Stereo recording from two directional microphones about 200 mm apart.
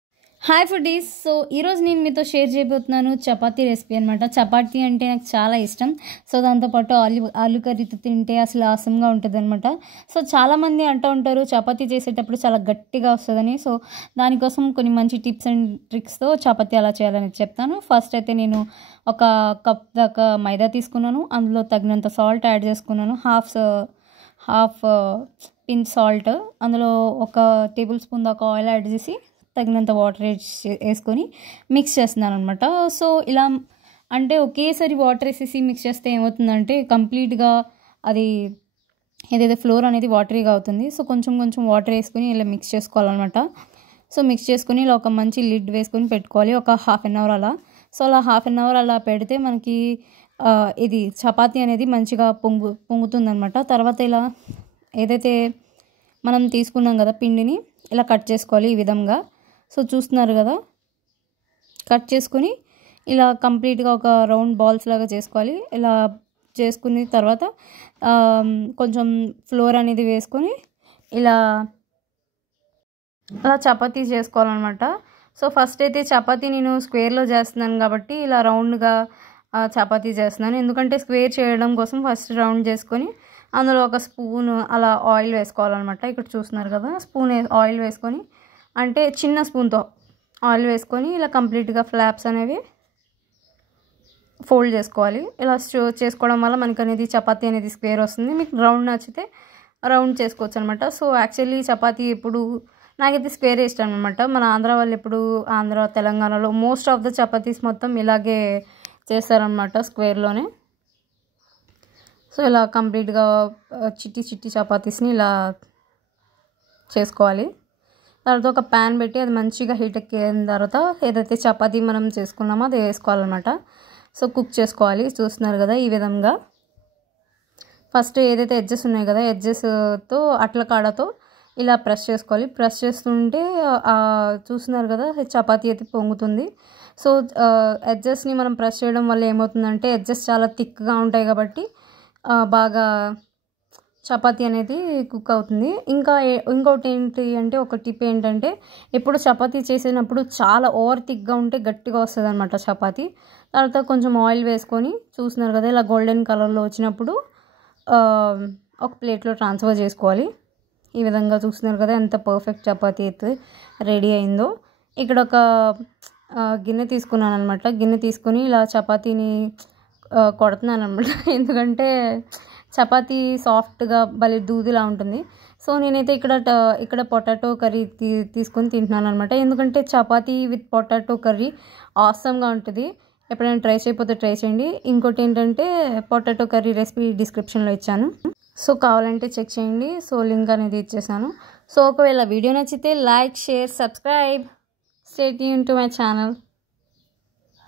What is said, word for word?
Hi foodies. So ఈరోజు నేను మీతో షేర్ చేయబోతున్నాను చపాతీ రెసిపీ అనమాట. చపాతీ అంటే నాకు చాలా ఇష్టం. సో దాంతోపాటు ఆలు ఆలు కర్రీతో తింటే అసలు ఆసంగా ఉంటుంది అనమాట. సో చాలామంది అంటూ ఉంటారు చపాతీ చేసేటప్పుడు చాలా గట్టిగా వస్తుందని. సో దానికోసం కొన్ని మంచి టిప్స్ అండ్ ట్రిక్స్తో చపాతీ ఎలా చేయాలని చెప్తాను. ఫస్ట్ అయితే నేను ఒక కప్ దాకా మైదా తీసుకున్నాను. అందులో తగినంత సాల్ట్ యాడ్ చేసుకున్నాను. హాఫ్ హాఫ్ పిన్ సాల్ట్, అందులో ఒక టేబుల్ స్పూన్ దాకా ఆయిల్ యాడ్ చేసి తగినంత వాటర్ వేసుకొని మిక్స్ చేస్తున్నాను అనమాట. సో ఇలా అంటే ఒకేసారి వాటర్ వేసేసి మిక్స్ చేస్తే ఏమవుతుందంటే కంప్లీట్గా అది ఏదైతే ఫ్లోర్ అనేది వాటరీగా అవుతుంది. సో కొంచెం కొంచెం వాటర్ వేసుకొని ఇలా మిక్స్ చేసుకోవాలన్నమాట. సో మిక్స్ చేసుకొని ఇలా ఒక మంచి లిడ్ వేసుకొని పెట్టుకోవాలి ఒక హాఫ్ అన్ అవర్ అలా. సో అలా హాఫ్ అన్ అవర్ అలా పెడితే మనకి ఇది చపాతీ అనేది మంచిగా పొంగు పొంగుతుందన్నమాట. తర్వాత ఇలా ఏదైతే మనం తీసుకున్నాం కదా పిండిని ఇలా కట్ చేసుకోవాలి ఈ విధంగా. సో చూస్తున్నారు కదా, కట్ చేసుకుని ఇలా కంప్లీట్గా ఒక రౌండ్ బాల్స్ లాగా చేసుకోవాలి. ఇలా చేసుకున్న తర్వాత కొంచెం ఫ్లోర్ అనేది వేసుకొని ఇలా అలా చపాతీ చేసుకోవాలన్నమాట. సో ఫస్ట్ అయితే చపాతీ నేను స్క్వేర్లో చేస్తున్నాను కాబట్టి ఇలా రౌండ్గా చపాతీ చేస్తున్నాను. ఎందుకంటే స్క్వేర్ చేయడం కోసం ఫస్ట్ రౌండ్ చేసుకొని అందులో ఒక స్పూన్ అలా ఆయిల్ వేసుకోవాలన్నమాట. ఇక్కడ చూస్తున్నారు కదా, స్పూన్ ఆయిల్ వేసుకొని అంటే చిన్న స్పూన్తో ఆయిల్ వేసుకొని ఇలా కంప్లీట్గా ఫ్లాప్స్ అనేవి ఫోల్డ్ చేసుకోవాలి. ఇలా చేసుకోవడం వల్ల మనకు అనేది చపాతీ అనేది స్క్వేర్ వస్తుంది. మీకు రౌండ్ నచ్చితే రౌండ్ చేసుకోవచ్చు అనమాట. సో యాక్చువల్లీ చపాతీ ఎప్పుడు నాకైతే స్క్వేర్ ఇష్టం అనమాట. మన ఆంధ్ర వాళ్ళు ఎప్పుడు ఆంధ్ర తెలంగాణలో మోస్ట్ ఆఫ్ ద చపాతీస్ మొత్తం ఇలాగే చేస్తారనమాట, స్క్వేర్లోనే. సో ఇలా కంప్లీట్గా చిట్టి చిట్టి చపాతీస్ని ఇలా చేసుకోవాలి. తర్వాత ఒక ప్యాన్ పెట్టి అది మంచిగా హీట్ ఎక్కిన తర్వాత ఏదైతే చపాతీ మనం చేసుకున్నామో అది వేసుకోవాలన్నమాట. సో కుక్ చేసుకోవాలి. చూస్తున్నారు కదా ఈ విధంగా. ఫస్ట్ ఏదైతే ఎడ్జెస్ ఉన్నాయి కదా, ఎడ్జెస్తో అట్ల కాడతో ఇలా ప్రెస్ చేసుకోవాలి. ప్రెస్ చేస్తుంటే చూస్తున్నారు కదా చపాతీ అయితే పొంగుతుంది. సో ఎడ్జెస్ని మనం ప్రెస్ చేయడం వల్ల ఏమవుతుందంటే ఎడ్జెస్ చాలా థిక్గా ఉంటాయి కాబట్టి బాగా చపాతీ అనేది కుక్ అవుతుంది. ఇంకా ఇంకోటి ఏంటి అంటే ఒక టిప్ ఏంటంటే ఎప్పుడు చపాతీ చేసినప్పుడు చాలా ఓవర్ థిక్గా ఉంటే గట్టిగా వస్తుంది అనమాట చపాతీ. తర్వాత కొంచెం ఆయిల్ వేసుకొని చూస్తున్నారు కదా ఇలా గోల్డెన్ కలర్లో వచ్చినప్పుడు ఒక ప్లేట్లో ట్రాన్స్ఫర్ చేసుకోవాలి. ఈ విధంగా చూస్తున్నారు కదా ఎంత పర్ఫెక్ట్ చపాతీ అయితే రెడీ అయిందో. ఇక్కడ ఒక గిన్నె తీసుకున్నాను అనమాట. గిన్నె తీసుకొని ఇలా చపాతీని కొడుతున్నాను అనమాట. ఎందుకంటే చపాతీ సాఫ్ట్గా భలే దూదిలా ఉంటుంది. సో నేనైతే ఇక్కడ ఇక్కడ పొటాటో కర్రీ తీ తీసుకొని తింటున్నాను అనమాట. ఎందుకంటే చపాతీ విత్ పొటాటో కర్రీ ఆసమ్గా ఉంటుంది. ఎప్పుడైనా ట్రై చేయకపోతే ట్రై చేయండి. ఇంకోటి ఏంటంటే పొటాటో కర్రీ రెసిపీ డిస్క్రిప్షన్లో ఇచ్చాను, సో కావాలంటే చెక్ చేయండి. సో లింక్ అనేది ఇచ్చేసాను. సో ఒకవేళ వీడియో నచ్చితే like, share, subscribe, stay tune to my channel.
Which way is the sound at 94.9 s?
15° right (ahead or behind).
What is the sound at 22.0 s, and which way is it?
A woman's voice, 35° right (ahead or behind).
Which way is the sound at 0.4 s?
35° right (ahead or behind).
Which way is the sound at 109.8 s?
25° right (ahead or behind).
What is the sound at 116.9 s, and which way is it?
Speech, 25° right (ahead or behind).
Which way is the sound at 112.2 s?
20° right (ahead or behind).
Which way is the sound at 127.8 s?
20° right (ahead or behind).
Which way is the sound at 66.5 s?
45° right (ahead or behind).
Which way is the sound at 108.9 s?
30° right (ahead or behind).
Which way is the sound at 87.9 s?
20° right (ahead or behind).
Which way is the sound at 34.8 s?
50° right (ahead or behind).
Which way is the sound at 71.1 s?
25° right (ahead or behind).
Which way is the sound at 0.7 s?
55° right (ahead or behind).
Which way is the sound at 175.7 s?
25° right (ahead or behind).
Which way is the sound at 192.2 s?
45° right (ahead or behind).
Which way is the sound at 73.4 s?
15° right (ahead or behind).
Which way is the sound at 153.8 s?
25° right (ahead or behind).